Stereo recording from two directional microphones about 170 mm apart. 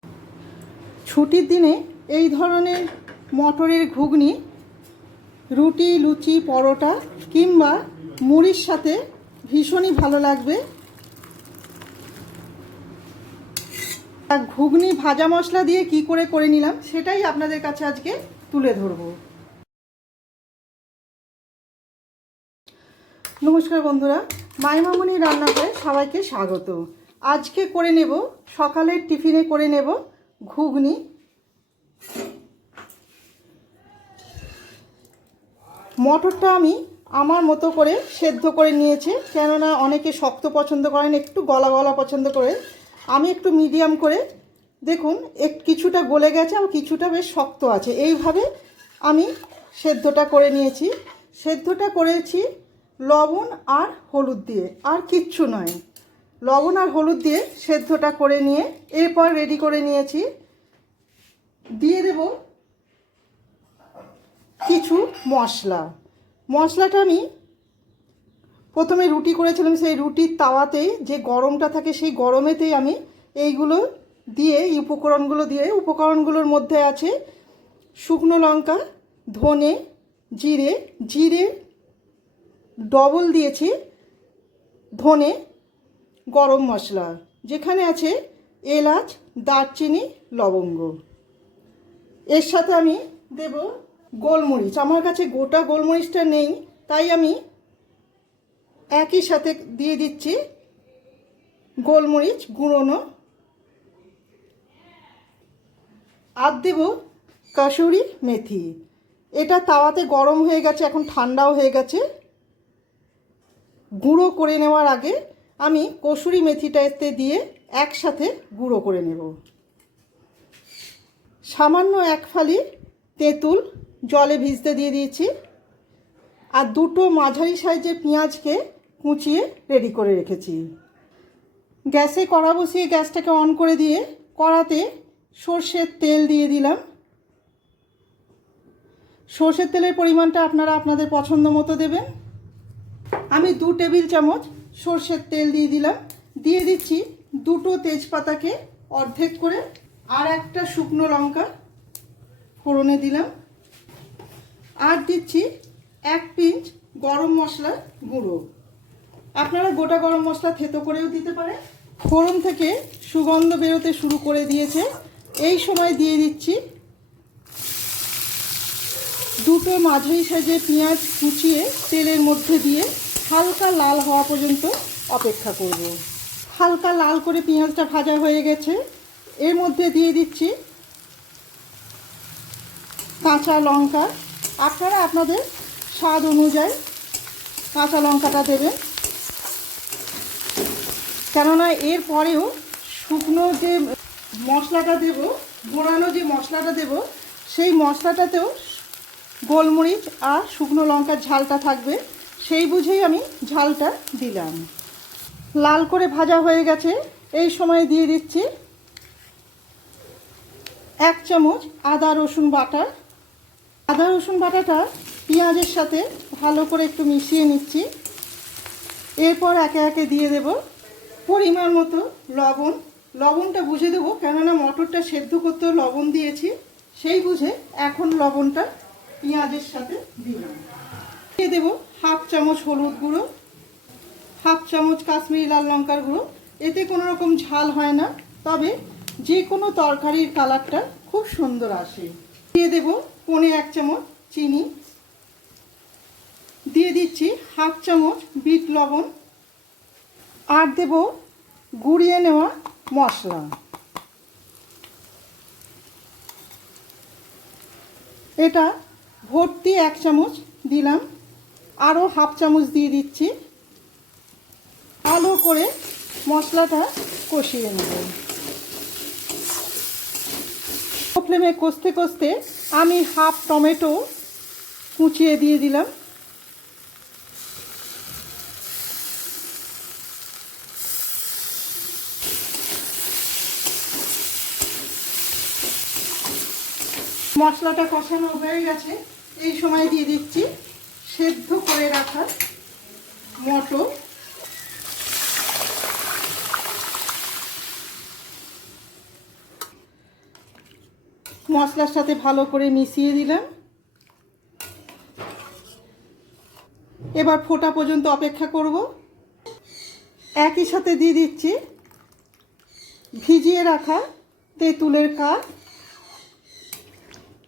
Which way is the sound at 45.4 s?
20° left (ahead or behind).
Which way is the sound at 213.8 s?
30° left (ahead or behind).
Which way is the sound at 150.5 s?
55° left (ahead or behind).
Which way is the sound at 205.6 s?
5° left (ahead or behind).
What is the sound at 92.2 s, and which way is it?
Speech, 25° left (ahead or behind).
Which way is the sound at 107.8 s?
25° left (ahead or behind).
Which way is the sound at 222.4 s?
50° left (ahead or behind).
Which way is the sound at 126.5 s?
35° left (ahead or behind).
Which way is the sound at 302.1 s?
30° left (ahead or behind).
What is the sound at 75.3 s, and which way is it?
Speech, 5° right (ahead or behind).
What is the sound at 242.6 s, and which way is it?
Speech, 50° left (ahead or behind).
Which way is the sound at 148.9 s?
65° left (ahead or behind).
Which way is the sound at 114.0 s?
30° left (ahead or behind).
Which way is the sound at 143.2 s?
60° right (ahead or behind).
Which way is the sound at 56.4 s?
20° left (ahead or behind).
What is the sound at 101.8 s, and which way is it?
A woman's voice, 45° left (ahead or behind).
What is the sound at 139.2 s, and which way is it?
Speech, 30° left (ahead or behind).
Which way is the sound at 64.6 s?
15° left (ahead or behind).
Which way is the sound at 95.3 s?
45° left (ahead or behind).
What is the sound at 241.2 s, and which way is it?
Speech, 20° left (ahead or behind).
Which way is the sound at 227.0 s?
20° left (ahead or behind).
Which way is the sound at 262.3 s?
20° left (ahead or behind).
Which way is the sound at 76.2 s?
25° left (ahead or behind).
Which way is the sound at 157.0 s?
65° left (ahead or behind).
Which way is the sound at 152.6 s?
45° left (ahead or behind).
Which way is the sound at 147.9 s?
15° left (ahead or behind).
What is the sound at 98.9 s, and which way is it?
A woman's voice, 45° left (ahead or behind).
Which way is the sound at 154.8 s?
55° left (ahead or behind).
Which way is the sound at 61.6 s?
55° right (ahead or behind).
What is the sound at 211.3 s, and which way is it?
Speech, 30° left (ahead or behind).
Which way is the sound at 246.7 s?
45° left (ahead or behind).